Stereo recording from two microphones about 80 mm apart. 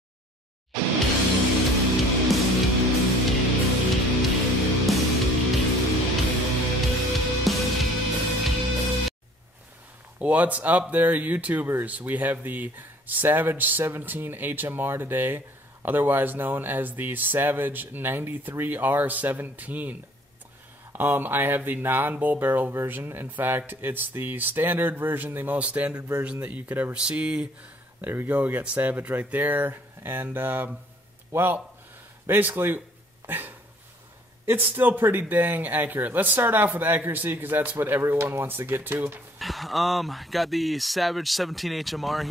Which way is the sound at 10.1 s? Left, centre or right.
Right.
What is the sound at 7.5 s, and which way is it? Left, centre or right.
Music, centre.